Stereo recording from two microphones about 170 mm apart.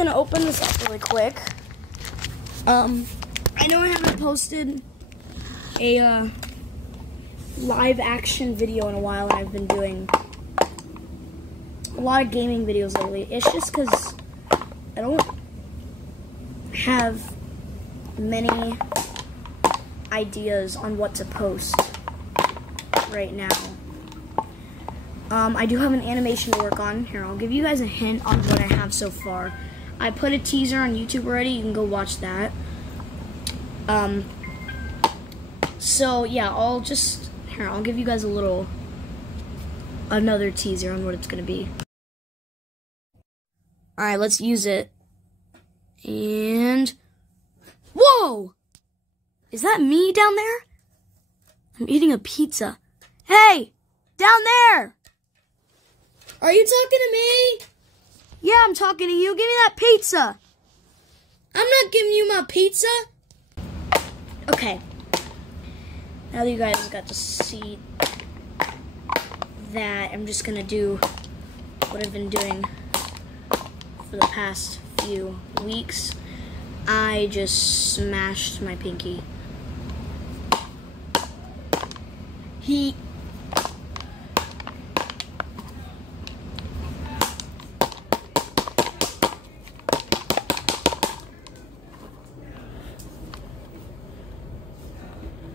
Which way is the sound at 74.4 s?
Centre (ahead or behind).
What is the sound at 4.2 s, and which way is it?
Speech, 15° left (ahead or behind).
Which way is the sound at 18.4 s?
15° right (ahead or behind).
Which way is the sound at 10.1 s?
10° right (ahead or behind).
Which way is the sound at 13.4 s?
20° right (ahead or behind).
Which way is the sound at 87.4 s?
25° right (ahead or behind).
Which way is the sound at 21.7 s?
15° right (ahead or behind).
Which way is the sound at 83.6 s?
25° right (ahead or behind).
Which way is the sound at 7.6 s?
60° left (ahead or behind).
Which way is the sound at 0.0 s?
30° left (ahead or behind).